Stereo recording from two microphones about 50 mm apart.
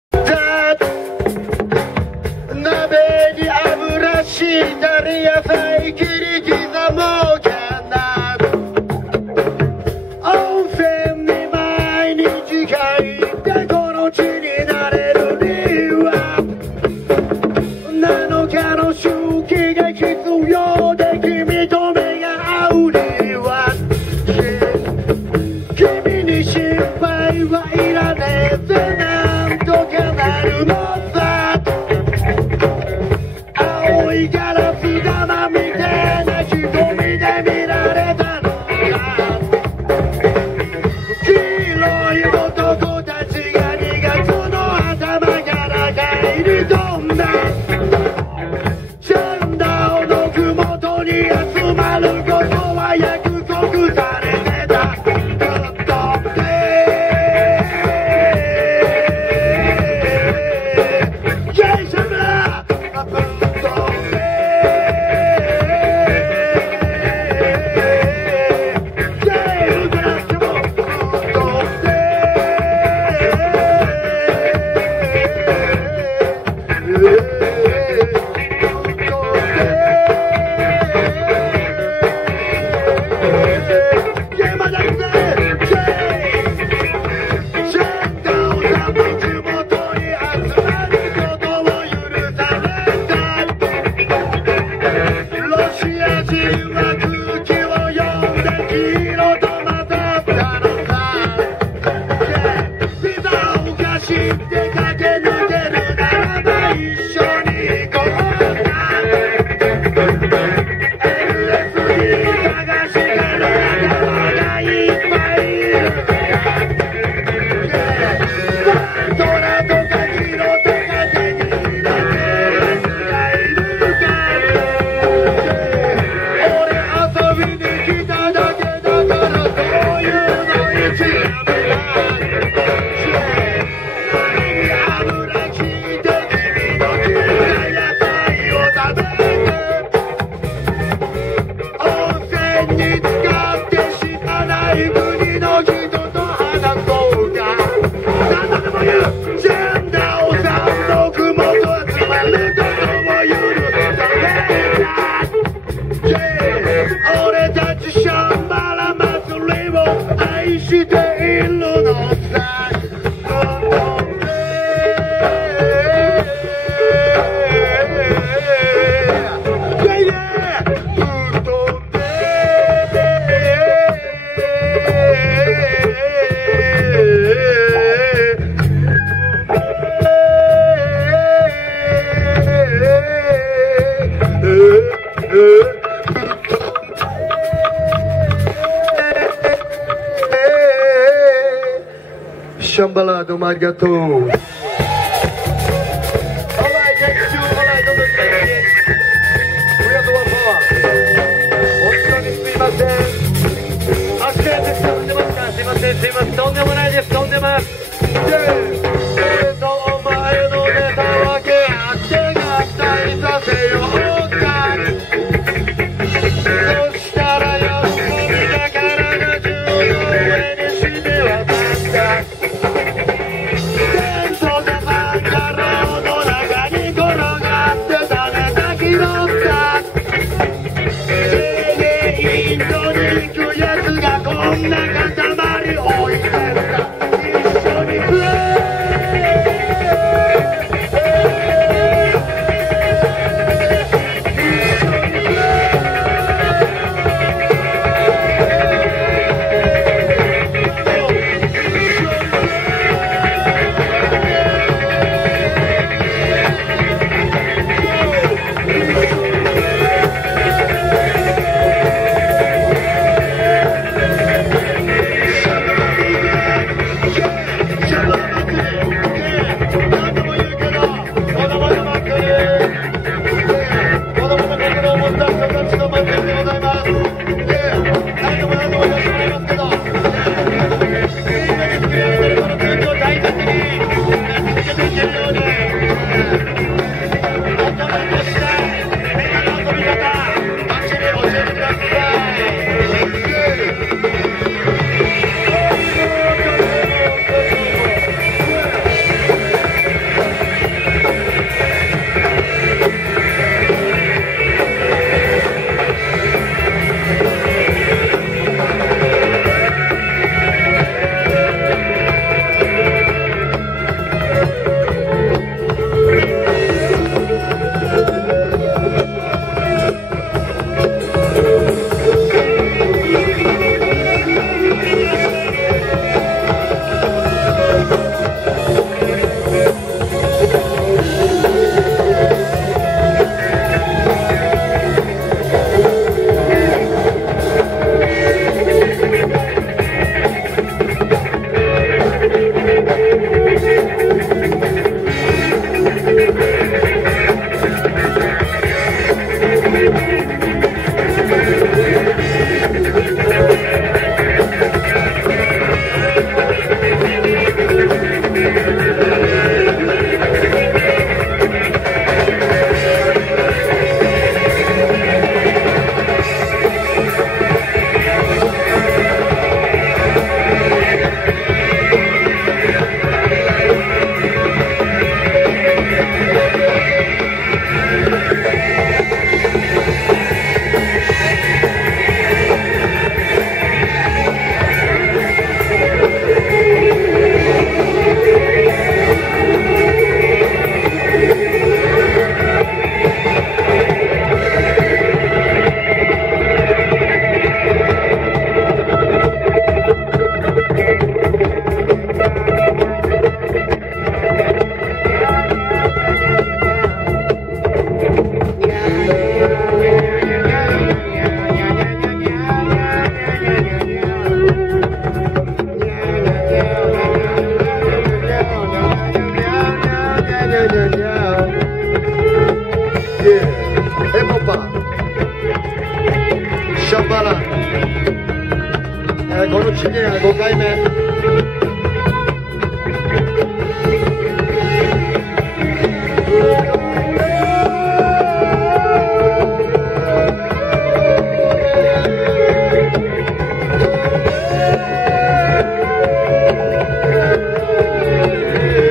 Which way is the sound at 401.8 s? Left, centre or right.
Right.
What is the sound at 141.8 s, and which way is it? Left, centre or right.
Music, right.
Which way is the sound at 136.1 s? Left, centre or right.
Right.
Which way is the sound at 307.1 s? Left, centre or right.
Right.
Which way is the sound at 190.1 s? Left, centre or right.
Right.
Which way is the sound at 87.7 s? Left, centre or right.
Right.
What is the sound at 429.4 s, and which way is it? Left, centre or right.
Speech, right.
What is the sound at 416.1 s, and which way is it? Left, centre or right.
Music, right.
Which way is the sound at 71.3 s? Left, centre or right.
Right.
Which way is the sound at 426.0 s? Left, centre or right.
Right.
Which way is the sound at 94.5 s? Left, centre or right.
Right.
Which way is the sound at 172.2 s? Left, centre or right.
Right.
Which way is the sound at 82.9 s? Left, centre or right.
Right.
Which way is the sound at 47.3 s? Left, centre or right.
Right.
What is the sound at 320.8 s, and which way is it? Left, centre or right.
Music, right.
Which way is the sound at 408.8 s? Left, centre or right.
Right.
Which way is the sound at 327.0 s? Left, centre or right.
Right.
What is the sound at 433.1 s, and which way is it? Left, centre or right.
Music, right.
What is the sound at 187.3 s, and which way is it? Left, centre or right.
Music, right.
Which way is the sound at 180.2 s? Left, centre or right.
Right.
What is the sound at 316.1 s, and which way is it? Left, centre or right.
Music, right.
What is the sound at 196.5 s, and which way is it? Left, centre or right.
Music, right.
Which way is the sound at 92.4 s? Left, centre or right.
Right.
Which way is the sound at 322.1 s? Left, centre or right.
Right.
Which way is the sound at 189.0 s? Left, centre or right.
Right.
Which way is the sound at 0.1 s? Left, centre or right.
Right.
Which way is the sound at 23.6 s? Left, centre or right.
Right.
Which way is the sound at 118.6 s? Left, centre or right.
Right.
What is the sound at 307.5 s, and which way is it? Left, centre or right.
Music, right.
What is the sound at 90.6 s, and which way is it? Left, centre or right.
Music, right.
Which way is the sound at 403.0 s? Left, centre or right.
Right.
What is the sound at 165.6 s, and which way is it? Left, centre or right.
Music, right.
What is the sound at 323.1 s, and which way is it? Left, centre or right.
Music, right.